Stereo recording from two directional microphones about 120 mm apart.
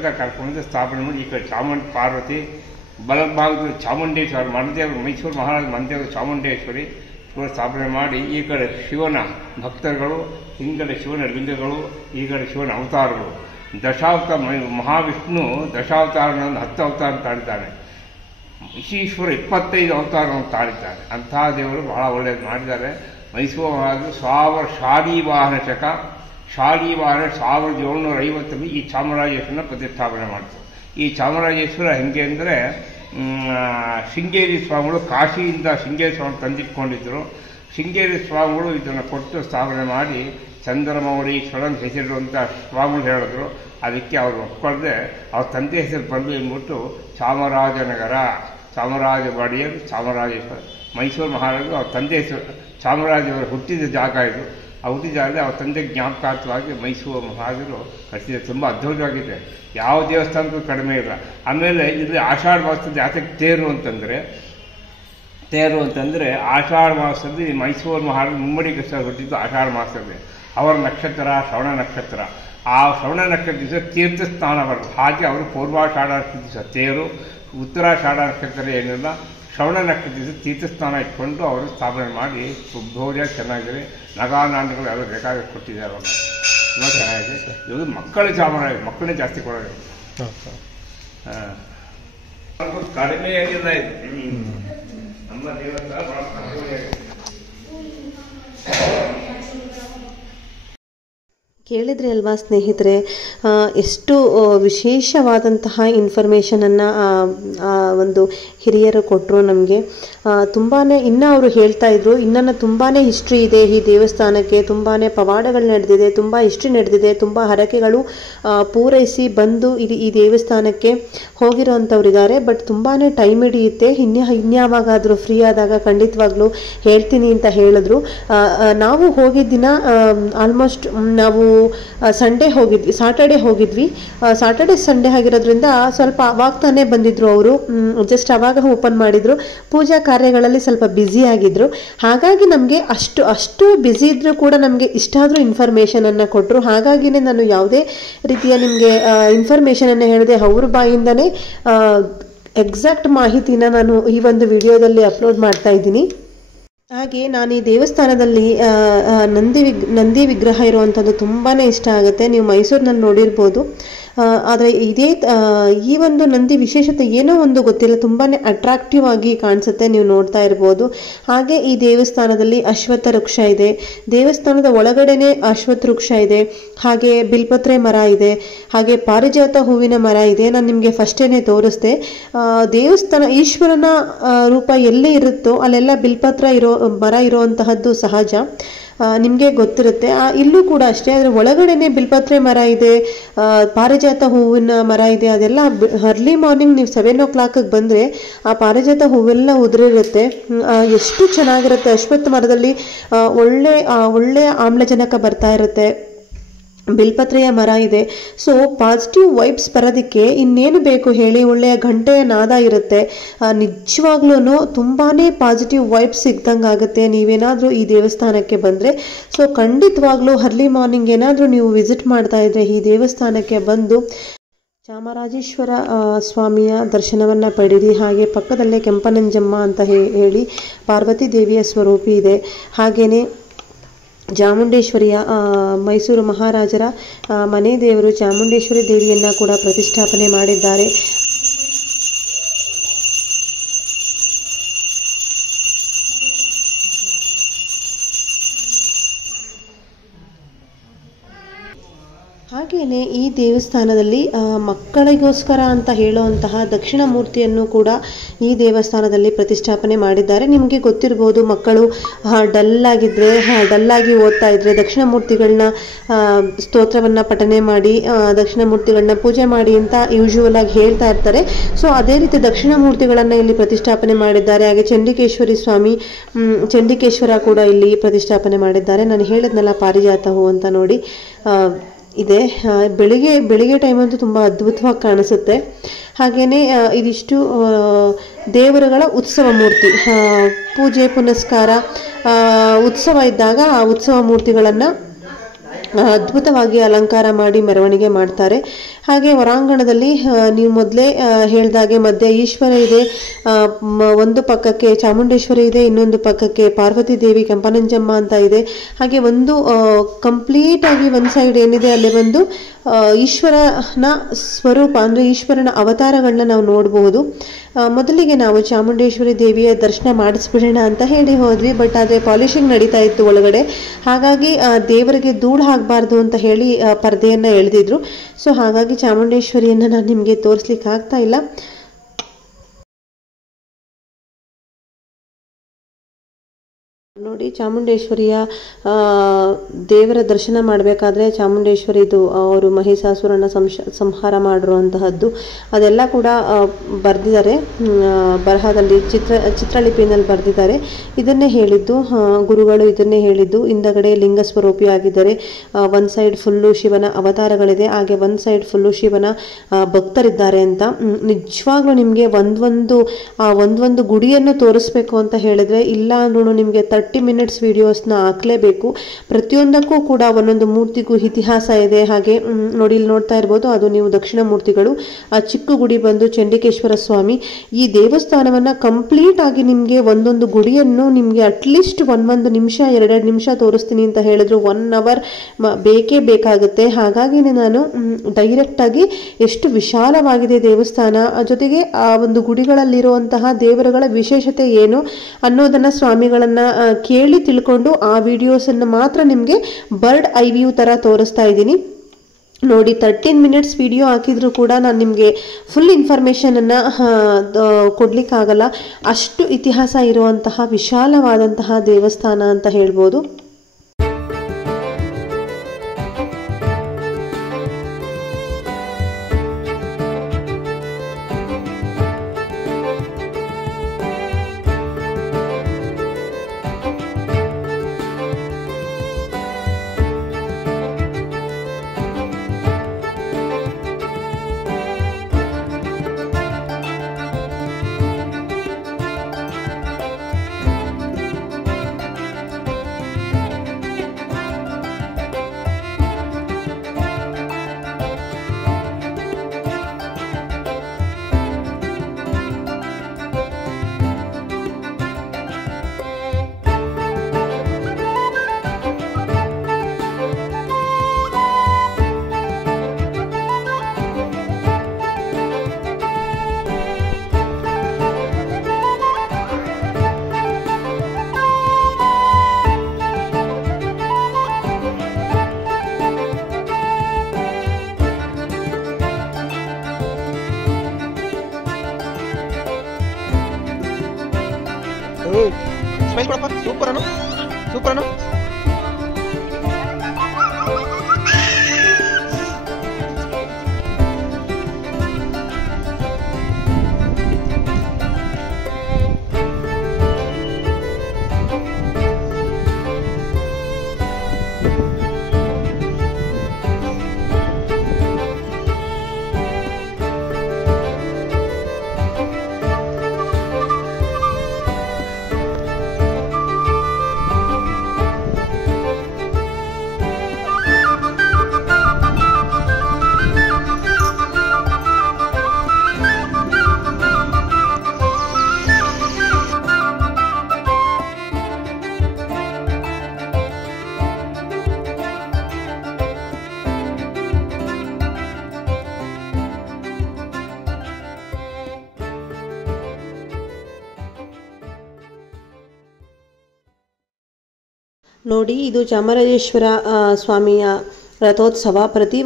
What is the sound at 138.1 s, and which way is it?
A woman's voice, 40° left (ahead or behind).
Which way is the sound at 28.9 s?
30° right (ahead or behind).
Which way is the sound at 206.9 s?
20° left (ahead or behind).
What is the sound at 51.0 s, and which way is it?
Speech, 25° right (ahead or behind).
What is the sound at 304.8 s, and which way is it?
A woman's voice, 50° left (ahead or behind).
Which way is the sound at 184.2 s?
40° left (ahead or behind).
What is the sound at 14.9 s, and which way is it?
A man's voice, 30° right (ahead or behind).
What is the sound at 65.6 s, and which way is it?
A man's voice, 5° left (ahead or behind).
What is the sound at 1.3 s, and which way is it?
A man's voice, 30° right (ahead or behind).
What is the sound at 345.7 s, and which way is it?
A woman's voice, 40° left (ahead or behind).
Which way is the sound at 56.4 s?
30° right (ahead or behind).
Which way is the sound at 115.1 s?
35° left (ahead or behind).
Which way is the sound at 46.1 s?
30° right (ahead or behind).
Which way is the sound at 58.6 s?
25° right (ahead or behind).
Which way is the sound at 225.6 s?
40° left (ahead or behind).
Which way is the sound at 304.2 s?
10° left (ahead or behind).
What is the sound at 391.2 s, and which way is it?
Speech, 40° left (ahead or behind).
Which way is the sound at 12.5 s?
35° right (ahead or behind).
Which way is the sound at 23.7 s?
30° right (ahead or behind).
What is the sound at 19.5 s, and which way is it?
A man's voice, 35° right (ahead or behind).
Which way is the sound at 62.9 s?
25° right (ahead or behind).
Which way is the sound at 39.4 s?
25° right (ahead or behind).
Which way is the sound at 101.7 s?
40° left (ahead or behind).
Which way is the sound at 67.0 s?
25° right (ahead or behind).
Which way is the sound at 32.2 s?
Centre (ahead or behind).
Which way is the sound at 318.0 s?
50° left (ahead or behind).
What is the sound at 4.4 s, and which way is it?
A man's voice, 30° right (ahead or behind).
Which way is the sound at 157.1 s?
45° left (ahead or behind).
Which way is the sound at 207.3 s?
40° left (ahead or behind).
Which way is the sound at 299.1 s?
45° left (ahead or behind).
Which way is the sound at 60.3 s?
25° right (ahead or behind).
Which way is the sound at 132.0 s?
40° left (ahead or behind).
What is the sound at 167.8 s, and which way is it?
A woman's voice, 45° left (ahead or behind).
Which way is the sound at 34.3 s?
20° right (ahead or behind).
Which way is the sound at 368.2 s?
45° left (ahead or behind).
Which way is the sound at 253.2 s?
50° left (ahead or behind).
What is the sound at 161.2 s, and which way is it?
Speech, 45° left (ahead or behind).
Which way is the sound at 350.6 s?
45° left (ahead or behind).